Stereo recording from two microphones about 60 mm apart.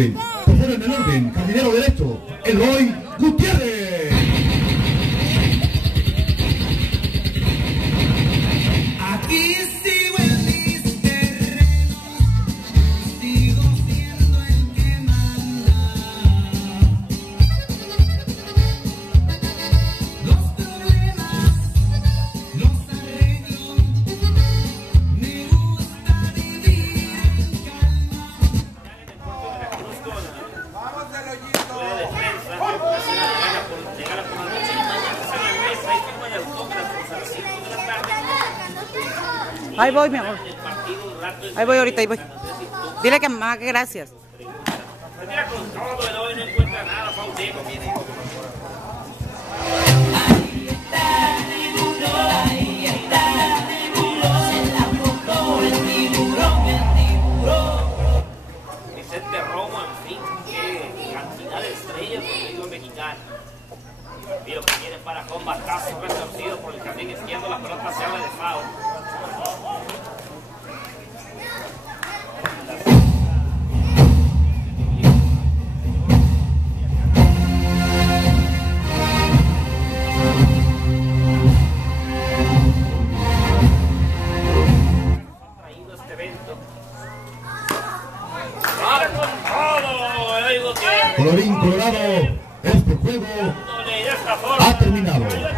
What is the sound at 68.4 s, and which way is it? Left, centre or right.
Music, centre.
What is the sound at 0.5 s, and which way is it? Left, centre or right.
Music, right.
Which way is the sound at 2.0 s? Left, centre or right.
Right.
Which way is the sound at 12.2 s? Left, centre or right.
Right.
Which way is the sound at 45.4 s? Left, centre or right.
Centre.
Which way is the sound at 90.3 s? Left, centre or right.
Centre.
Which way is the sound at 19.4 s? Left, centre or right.
Right.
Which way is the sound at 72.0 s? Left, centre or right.
Right.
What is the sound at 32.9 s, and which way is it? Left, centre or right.
Chatter, right.